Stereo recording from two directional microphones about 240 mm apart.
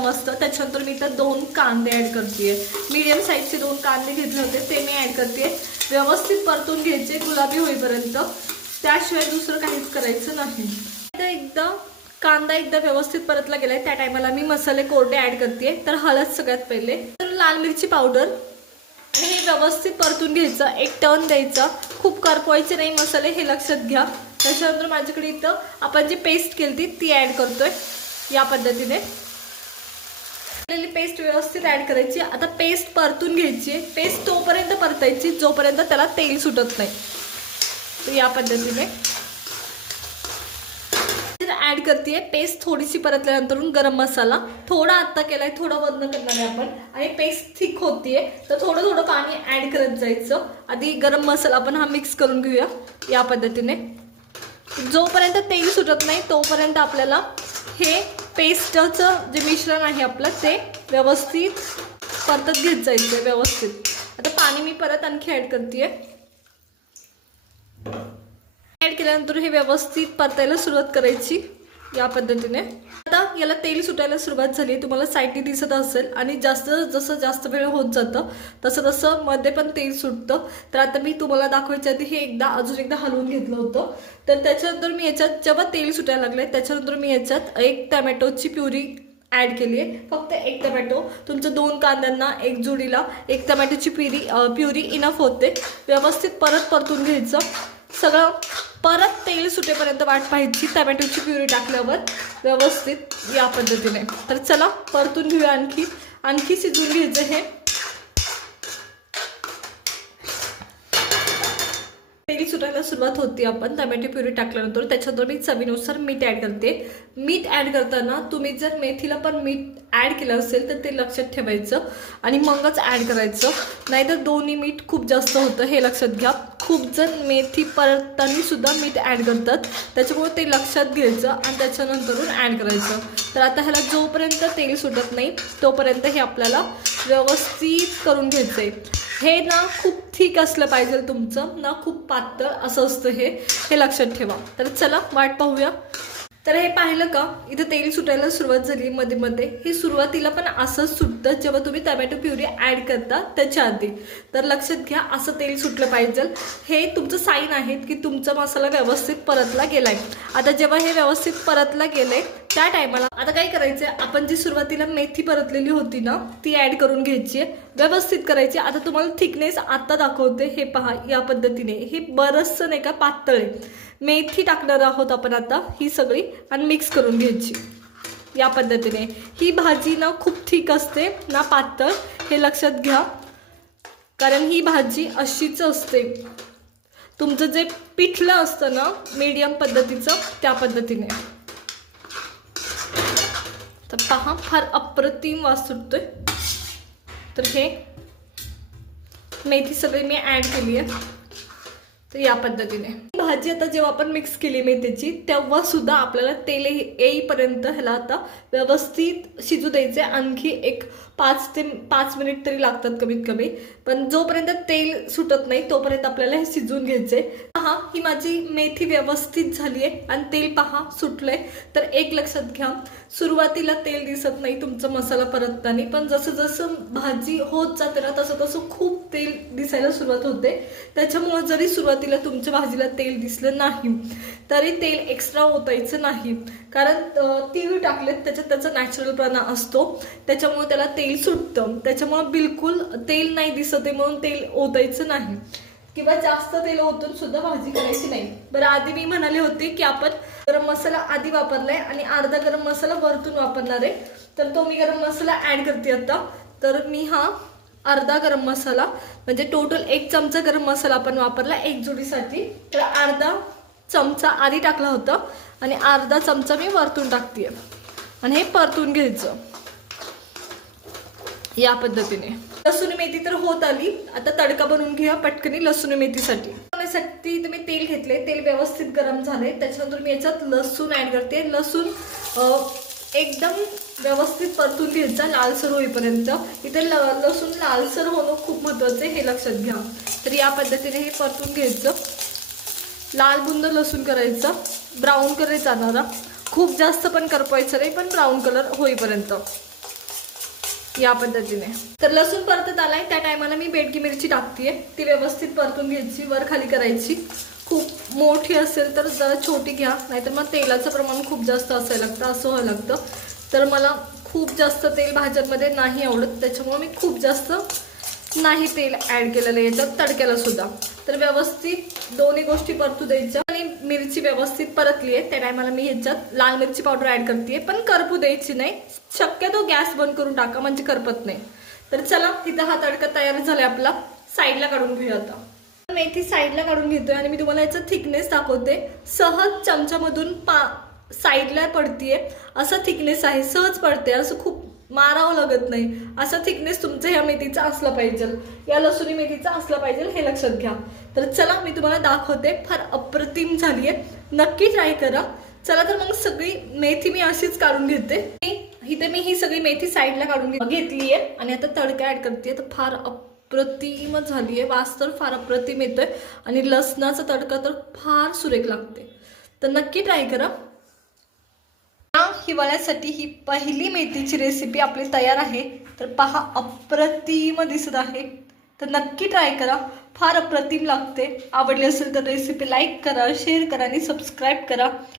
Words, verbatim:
मस्त. त्याच्यानंतर मी तर दोन कांदे ऍड करते. मीडियम साईजचे दोन कांदे घेतले होते ते मी ऍड करते. व्यवस्थित परतून घ्यायचे गुलाबी होईपर्यंत, त्याशिवाय दुसरं काहीच करायचं नाही. एकदा कांदा एकदा व्यवस्थित परतला गेलाय त्या टायमाला मी मसाले कोरडे ऍड करते. तर हळद सगळ्यात पहिले, तर लाल मिरची पावडर, आणि हे व्यवस्थित परतून घ्यायचं. एक टर्न द्यायचा, खूप करपवायचे नाही मसाले हे लक्षात घ्या. त्याच्यानंतर माझ्याकडे इथं आपण जी पेस्ट केली ती ऍड करतोय. या पद्धतीने पेस्ट व्यवस्थित ऍड करायची. आता पेस्ट परतून घ्यायची. पेस्ट तोपर्यंत परतायची जोपर्यंत त्याला तेल सुटत नाही. तर या पद्धतीने ऍड करते. पेस्ट थोडीशी परतल्यानंतर गरम मसाला थोडा आत्ता केलाय, थोडा बंद करणार आहे आपण. आणि पेस्ट थिक होतीये तर थोडं थोडं पाणी ऍड करत जायचं. आधी गरम मसाला आपण हा मिक्स करून घेऊया. या पद्धतीने जोपर्यंत तेल सुटत नाही तोपर्यंत आपल्याला हे पेस्टचं जे मिश्रण आहे आपलं ते व्यवस्थित परतत घेत जायचं व्यवस्थित. आता पाणी मी परत आणखी ऍड करते. ऍड केल्यानंतर हे व्यवस्थित परतायला सुरुवात करायची. या पद्धतीने आता याला तेल सुटायला सुरुवात झाली, तुम्हाला साईडने दिसत असेल. आणि जास्त जसं जास्त वेळ होत जातं तसं तसं मध्ये पण तेल सुटतं. तर आता मी तुम्हाला दाखवायच्या आधी हे एकदा अजून एकदा हलवून घेतलं होतं. तर त्याच्यानंतर मी याच्यात जेव्हा तेल सुटायला लागले त्याच्यानंतर मी याच्यात एक टमॅटोची प्युरी ऍड केली आहे. फक्त एक टमॅटो, तुमचं दोन कांद्यांना एक जोडीला एक टमॅटोची प्युरी प्युरी इनफ होते. व्यवस्थित परत परतून घ्यायचं सगळं. परत तेल सुटेपर्यंत वाट पाहायची टमॅटोची प्युरी टाकल्यावर व्यवस्थित. या पद्धतीने तर चला परतून घेऊया. आणखी आणखी शिजून घ्यायचं हे. तेल सुटायला सुरुवात होती आपण टमॅटो प्युरी टाकल्यानंतर. त्याच्यानंतर मी चवीनुसार मीठ ऍड करते. मीठ ऍड करताना तुम्ही जर मेथीला पण मीठ ऍड केलं असेल तर ते लक्षात ठेवायचं आणि मगच ऍड करायचं. नाहीतर दोन्ही मीठ खूप जास्त होतं हे लक्षात घ्या. खूप जण मेथी परतताना सुद्धा मीठ ऍड करतात, त्याच्यामुळे ते लक्षात घ्यायचं आणि त्याच्यानंतरून ऍड करायचं. तर आता ह्याला जोपर्यंत तेल सुटत नाही तोपर्यंत हे आपल्याला व्यवस्थित करून घ्यायचं आहे. हे ना खूप थिक असलं पाहिजे तुमचं, ना खूप पातळ असं असतं हे हे लक्षात ठेवा. तर चला वाट पाहूया. तर हे पाहिलं का, इथं तेल सुटायला सुरुवात झाली मध्ये मध्ये. हे सुरुवातीला पण असंच सुटतं जेव्हा तुम्ही टमॅटो प्युरी ऍड करता त्याच्या आधी. तर लक्षात घ्या असं तेल सुटलं पाहिजे. हे तुमचं साईन आहे की तुमचा मसाला व्यवस्थित परतला गेलाय. आता जेव्हा हे व्यवस्थित परतला गेले त्या टायमाला आता काय करायचं, आपण जी सुरुवातीला मेथी परतलेली होती ना ती ऍड करून घ्यायची, व्यवस्थित करायची. आता तुम्हाला थिकनेस आता दाखवते. हे पहा या पद्धतीने. हे बरंचसं नाही का पातळ आहे. मेथी टाकणार आहोत आपण आता ही सगळी आणि मिक्स करून घ्यायची. या पद्धतीने ही भाजी ना खूप थिक असते ना पातळ हे लक्षात घ्या, कारण ही भाजी अशीच असते. तुमचं जे पिठलं असतं ना मीडियम पद्धतीचं त्या पद्धतीने. तर पहा फार अप्रतिम वास सुटतोय. तर हे मेथी सगळी मी ऍड केली आहे. तर या पद्धतीने भाजी आता जेव्हा आपण मिक्स केली मेथीची तेव्हा सुद्धा आपल्याला तेल येईपर्यंत ह्याला आता व्यवस्थित शिजू द्यायचे. आणखी एक पाच ते पाच मिनिट तरी लागतात कमीत कमी, पण जोपर्यंत तेल सुटत नाही तोपर्यंत आपल्याला हे शिजवून घ्यायचे. पहा ही माझी मेथी व्यवस्थित झाली आहे आणि तेल पहा सुटलंय. तर एक लक्षात घ्या, सुरुवातीला तेल दिसत नाही तुमचा मसाला परतताना, पण जसं जसं भाजी होत जाते ना तसं तसं खूप तेल दिसायला सुरुवात होते. त्याच्यामुळे जरी सुरुवातीला तुमच्या भाजीला तेल दिसलं नाही तरी तेल एक्स्ट्रा ओतायचं नाही, कारण तीळ टाकलेत त्याच्यात त्याचा नॅचरलपणा असतो, त्याच्यामुळे त्याला तेल सुटतं. त्याच्यामुळे बिलकुल तेल नाही दिसत आहे म्हणून तेल ओतायचं नाही किंवा जास्त तेल ओतून सुद्धा भाजी करायची नाही. बरं, आधी मी म्हणाले होते की आपण गरम मसाला आधी वापरलाय आणि अर्धा गरम मसाला वरतून वापरणार आहे, तर तो मी गरम मसाला ऍड करते आता. तर मी हा अर्धा गरम मसाला म्हणजे टोटल एक चमचा गरम मसाला आपण वापरला एक जोडीसाठी, तर अर्धा चमचा आधी टाकला होता आणि अर्धा चमचा मी वरतून टाकते आणि हे परतून घ्यायचं या पद्धतीने. लसूण मेथी तर होत आली, आता तडका बनवून घ्या पटकनी लसूण मेथीसाठी. बनवण्यासाठी तुम्ही तेल घेतले, तेल व्यवस्थित गरम झाले, त्याच्यानंतर मी याच्यात लसूण ऍड करते. लसूण एकदम व्यवस्थित परतून घ्यायचा लालसर होईपर्यंत. इथे ल लसूण लालसर होणं खूप महत्त्वाचं आहे, हे लक्षात घ्या. तर या पद्धतीने हे परतून घ्यायचं, लाल बुंद लसूण करायचा, ब्राऊन कलर जाणारा, खूप जास्त पण करपायचं नाही, पण ब्राऊन कलर होईपर्यंत या पद्धतीने. तर लसूण परतत आलाय त्या टायमाला मी बेडगी मिरची टाकतेय, ती व्यवस्थित परतून घ्यायची, वर खाली करायची. खूप मोठी असेल तर जरा छोटी घ्या, नाहीतर मग तेलाचं प्रमाण खूप जास्त असायला लागतं, असं व्हायला लागतं. तर मला खूप जास्त तेल भाज्यांमध्ये नाही आवडत, त्याच्यामुळे मी खूप जास्त नाही तेल ॲड केलेलं आहे याच्यात तडक्याला सुद्धा. तर व्यवस्थित दोन्ही गोष्टी परतू द्यायच्या आणि मिरची व्यवस्थित परतली आहे त्या टायमाला मी ह्याच्यात लाल मिरची पावडर ॲड करते, पण करपू द्यायची नाही, शक्यतो गॅस बंद करून टाका म्हणजे करपत नाही. तर चला इथं हा तडका तयार झालाय आपला, साईडला काढून घेऊया. आता मेथी साईडला काढून घेतोय आणि मी तुम्हाला याचा थिकनेस दाखवते. सहज चमच्यामधून पा साईडला पडतीये असा थिकनेस आहे, सहज पडते, असं खूप मारावं लागत नाही, असा थिकनेस तुमचा ह्या मेथीचा असला पाहिजे, या लसूणी मेथीचा असला पाहिजे, हे लक्षात घ्या. तर चला मी तुम्हाला दाखवते, फार अप्रतिम झाली आहे, नक्की ट्राय करा. चला तर मग सगळी मेथी मी अशीच काढून घेते. इथे मी ही सगळी मेथी साईडला काढून घेतली आहे आणि आता तडका ऍड करते. तर फार अप्रतिम झाली आहे, वास तर फार अप्रतिम येतोय आणि लसणाचा तडका तर फार सुरेख लागते. तर नक्की ट्राय करा. हिवाळ्यासाठी ही पहिली मेथीची रेसिपी आपली तयार आहे. तर पहा अप्रतिम दिसत आहे, तर नक्की ट्राय करा, फार अप्रतिम लागते. आवडली असेल तर रेसिपी लाईक करा, शेअर करा आणि सबस्क्राईब करा.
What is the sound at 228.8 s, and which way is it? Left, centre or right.
A woman's voice, right.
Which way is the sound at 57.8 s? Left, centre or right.
Right.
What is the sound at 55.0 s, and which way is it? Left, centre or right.
A woman's voice, right.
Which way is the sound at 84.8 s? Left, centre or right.
Right.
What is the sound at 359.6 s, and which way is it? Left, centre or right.
A woman's voice, right.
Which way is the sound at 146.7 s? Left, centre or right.
Right.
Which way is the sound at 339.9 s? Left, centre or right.
Right.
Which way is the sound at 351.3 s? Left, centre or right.
Right.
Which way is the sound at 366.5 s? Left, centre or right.
Right.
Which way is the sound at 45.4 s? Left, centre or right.
Right.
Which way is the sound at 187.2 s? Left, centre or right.
Right.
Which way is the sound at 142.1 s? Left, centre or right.
Right.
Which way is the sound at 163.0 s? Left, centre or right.
Right.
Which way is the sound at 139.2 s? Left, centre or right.
Right.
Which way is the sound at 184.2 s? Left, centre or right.
Right.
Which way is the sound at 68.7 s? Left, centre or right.
Right.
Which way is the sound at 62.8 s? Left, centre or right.
Right.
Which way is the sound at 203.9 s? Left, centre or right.
Right.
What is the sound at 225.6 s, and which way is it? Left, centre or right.
A woman's voice, right.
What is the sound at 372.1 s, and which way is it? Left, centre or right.
A woman's voice, centre.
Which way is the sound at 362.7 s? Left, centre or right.
Right.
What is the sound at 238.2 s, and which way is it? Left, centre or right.
A woman's voice, right.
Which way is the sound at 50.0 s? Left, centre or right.
Right.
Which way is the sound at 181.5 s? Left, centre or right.
Right.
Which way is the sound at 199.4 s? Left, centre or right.
Right.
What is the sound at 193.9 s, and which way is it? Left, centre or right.
A woman's voice, right.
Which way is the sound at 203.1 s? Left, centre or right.
Right.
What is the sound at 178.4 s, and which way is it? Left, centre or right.
A woman's voice, right.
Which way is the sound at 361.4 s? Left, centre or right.
Right.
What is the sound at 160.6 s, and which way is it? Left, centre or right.
A woman's voice, right.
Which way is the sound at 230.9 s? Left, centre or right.
Right.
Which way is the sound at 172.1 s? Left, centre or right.
Right.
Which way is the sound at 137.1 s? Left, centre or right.
Right.